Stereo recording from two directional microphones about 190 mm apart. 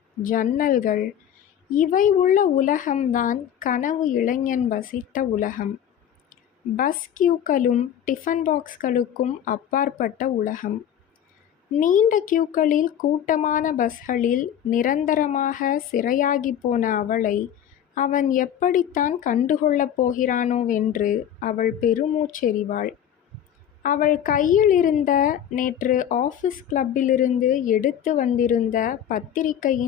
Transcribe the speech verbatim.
ஜன்னல்கள் இவை உள்ள உலகம்தான் கனவு இளைஞன் வசித்த உலகம். பஸ் கியூக்களும் டிஃபன் பாக்ஸ்களுக்கும் அப்பாற்பட்ட உலகம். நீண்ட கியூக்களில் கூட்டமான பஸ்களில் நிரந்தரமாக சிறையாகி போன அவளை அவன் எப்படித்தான் கண்டுகொள்ளப் போகிறானோவென்று அவள் பெருமூச்செறிவாள். அவள் கையில் இருந்த நேற்று ஆஃபீஸ் கிளப்பிலிருந்து எடுத்து வந்திருந்த பத்திரிகையின்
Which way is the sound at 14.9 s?
45° left (ahead or behind).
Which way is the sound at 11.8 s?
45° left (ahead or behind).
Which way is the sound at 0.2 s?
45° left (ahead or behind).